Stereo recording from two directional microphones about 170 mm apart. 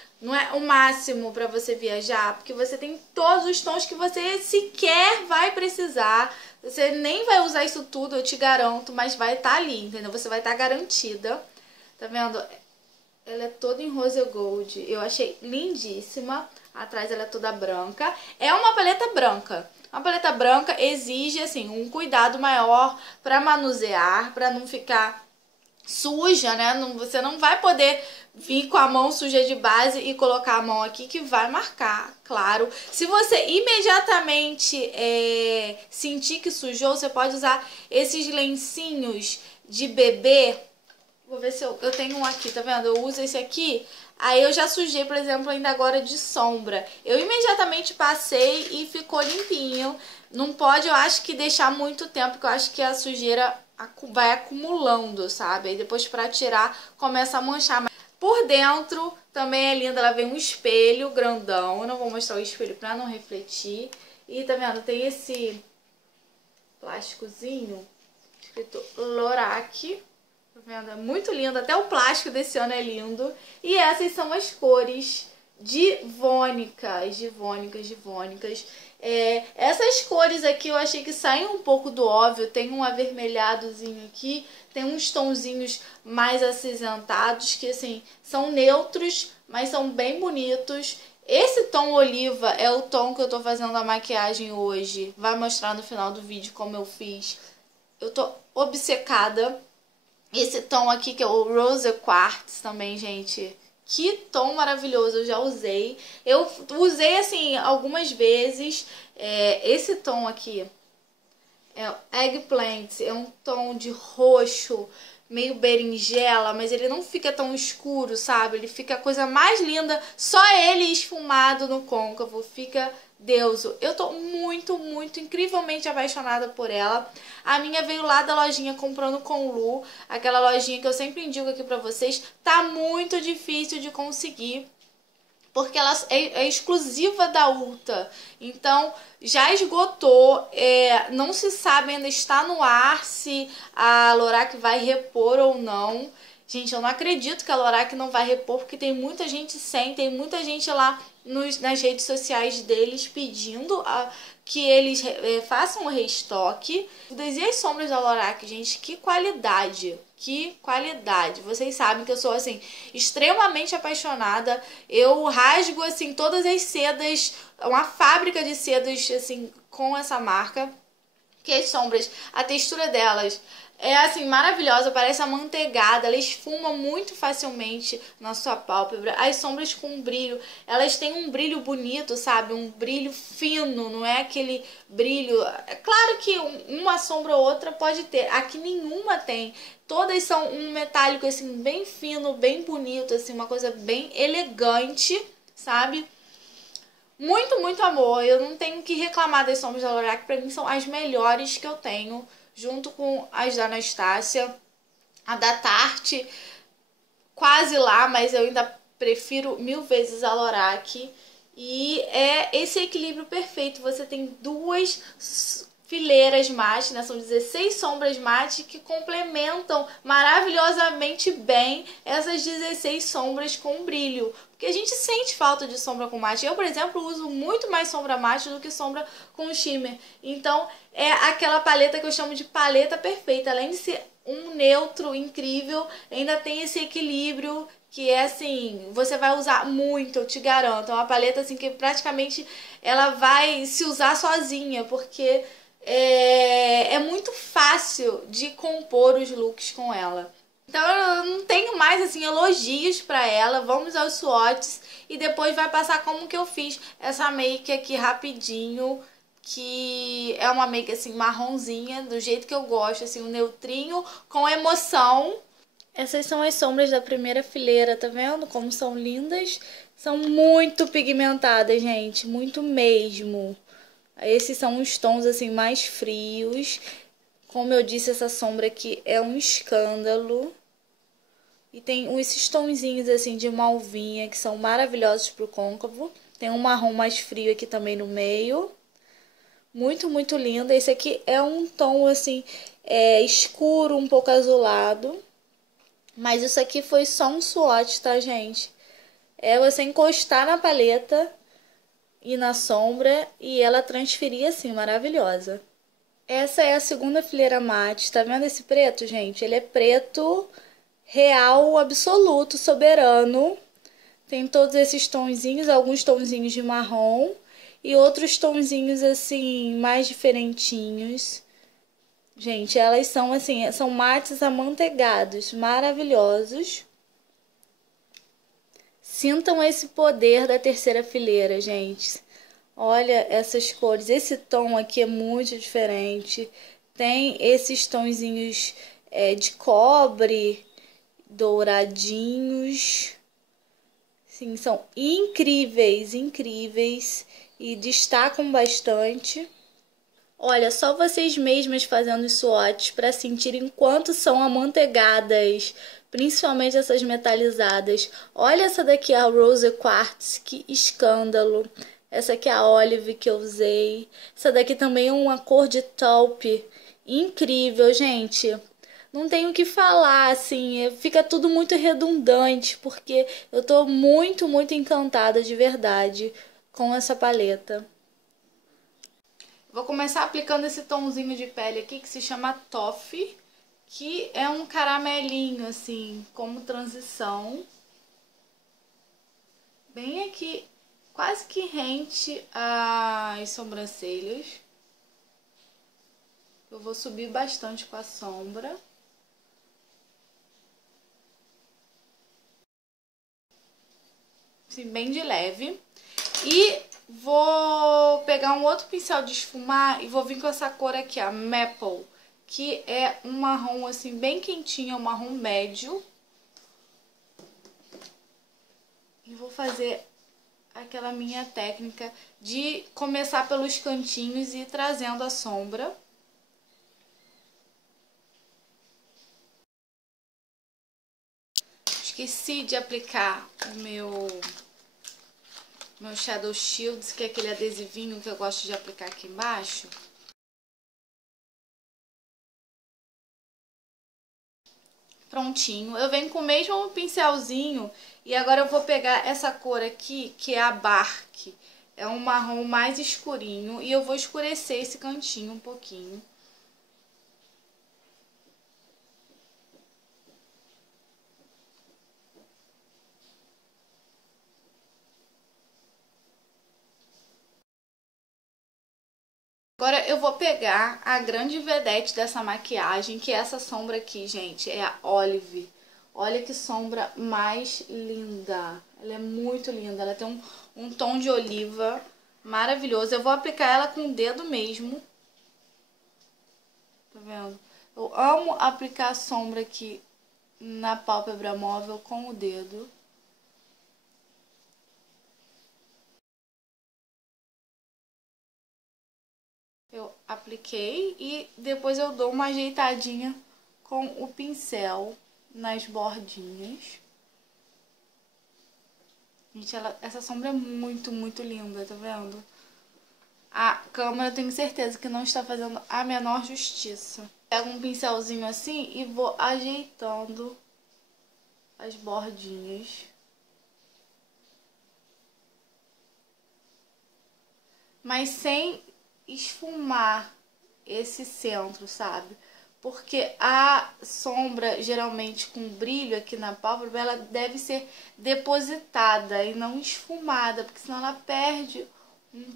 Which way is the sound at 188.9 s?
Centre (ahead or behind).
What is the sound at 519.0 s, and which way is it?
Speech, 15° right (ahead or behind).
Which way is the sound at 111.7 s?
5° left (ahead or behind).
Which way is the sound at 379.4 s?
5° right (ahead or behind).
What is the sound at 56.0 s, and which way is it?
Speech, 25° left (ahead or behind).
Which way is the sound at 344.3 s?
35° right (ahead or behind).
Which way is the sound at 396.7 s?
10° right (ahead or behind).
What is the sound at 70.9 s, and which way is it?
Speech, centre (ahead or behind).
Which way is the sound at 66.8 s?
5° right (ahead or behind).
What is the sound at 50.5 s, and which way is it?
A woman's voice, centre (ahead or behind).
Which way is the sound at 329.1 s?
35° right (ahead or behind).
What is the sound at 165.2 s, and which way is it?
Speech, centre (ahead or behind).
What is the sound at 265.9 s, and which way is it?
Speech, 35° right (ahead or behind).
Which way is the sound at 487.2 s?
10° right (ahead or behind).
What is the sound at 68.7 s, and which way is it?
A woman's voice, 5° left (ahead or behind).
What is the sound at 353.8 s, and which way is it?
A woman's voice, 35° right (ahead or behind).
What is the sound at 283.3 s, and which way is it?
Speech, 30° right (ahead or behind).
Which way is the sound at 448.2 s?
Centre (ahead or behind).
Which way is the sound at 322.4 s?
35° right (ahead or behind).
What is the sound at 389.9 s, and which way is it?
A woman's voice, 10° right (ahead or behind).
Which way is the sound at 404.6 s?
5° right (ahead or behind).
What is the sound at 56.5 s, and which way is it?
A woman's voice, centre (ahead or behind).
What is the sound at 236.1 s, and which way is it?
A woman's voice, centre (ahead or behind).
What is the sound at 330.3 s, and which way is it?
Speech, 35° right (ahead or behind).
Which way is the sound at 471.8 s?
Centre (ahead or behind).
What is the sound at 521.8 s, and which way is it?
Speech, 10° right (ahead or behind).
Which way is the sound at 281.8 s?
30° right (ahead or behind).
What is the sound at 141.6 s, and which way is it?
A woman's voice, centre (ahead or behind).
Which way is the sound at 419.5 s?
10° right (ahead or behind).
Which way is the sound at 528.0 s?
10° right (ahead or behind).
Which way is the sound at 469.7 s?
5° right (ahead or behind).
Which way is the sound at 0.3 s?
Centre (ahead or behind).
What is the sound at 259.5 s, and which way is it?
A woman's voice, centre (ahead or behind).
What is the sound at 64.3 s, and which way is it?
Speech, 10° right (ahead or behind).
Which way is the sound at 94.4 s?
Centre (ahead or behind).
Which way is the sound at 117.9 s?
5° left (ahead or behind).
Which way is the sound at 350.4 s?
35° right (ahead or behind).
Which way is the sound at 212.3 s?
Centre (ahead or behind).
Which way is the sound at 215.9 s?
5° left (ahead or behind).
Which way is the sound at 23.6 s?
Centre (ahead or behind).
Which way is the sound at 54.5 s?
10° right (ahead or behind).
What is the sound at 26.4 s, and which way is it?
A woman's voice, centre (ahead or behind).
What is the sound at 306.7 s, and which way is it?
Speech, 30° right (ahead or behind).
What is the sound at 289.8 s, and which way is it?
A woman's voice, 30° right (ahead or behind).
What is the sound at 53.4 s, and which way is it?
A woman's voice, centre (ahead or behind).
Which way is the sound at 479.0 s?
15° right (ahead or behind).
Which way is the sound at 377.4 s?
30° right (ahead or behind).